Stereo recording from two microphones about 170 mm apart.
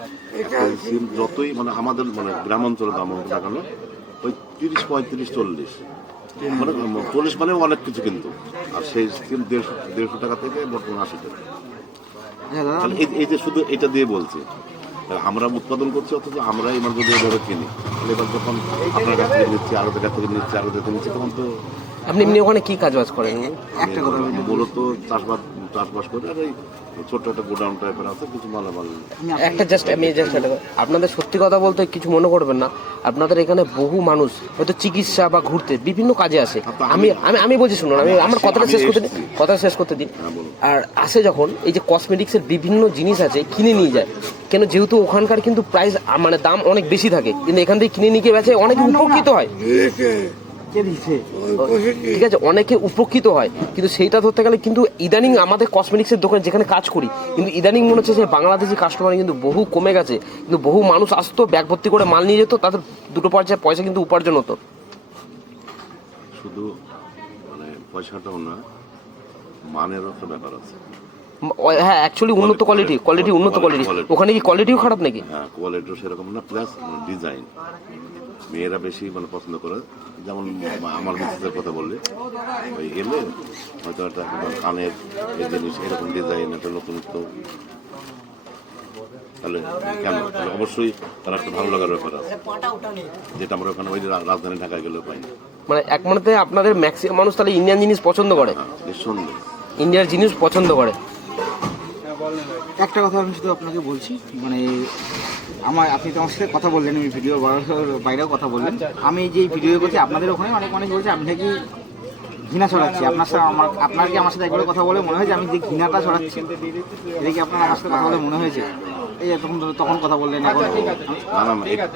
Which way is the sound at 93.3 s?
45° left (ahead or behind).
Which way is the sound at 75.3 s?
45° left (ahead or behind).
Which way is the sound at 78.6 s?
45° left (ahead or behind).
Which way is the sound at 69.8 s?
45° left (ahead or behind).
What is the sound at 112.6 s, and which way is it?
A man's voice, 70° left (ahead or behind).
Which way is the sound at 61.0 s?
65° left (ahead or behind).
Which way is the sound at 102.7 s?
70° left (ahead or behind).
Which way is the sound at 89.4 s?
45° left (ahead or behind).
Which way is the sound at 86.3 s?
50° left (ahead or behind).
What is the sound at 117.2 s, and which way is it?
A man's voice, 70° left (ahead or behind).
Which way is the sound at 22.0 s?
70° left (ahead or behind).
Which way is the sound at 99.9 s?
65° left (ahead or behind).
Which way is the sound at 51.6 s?
75° left (ahead or behind).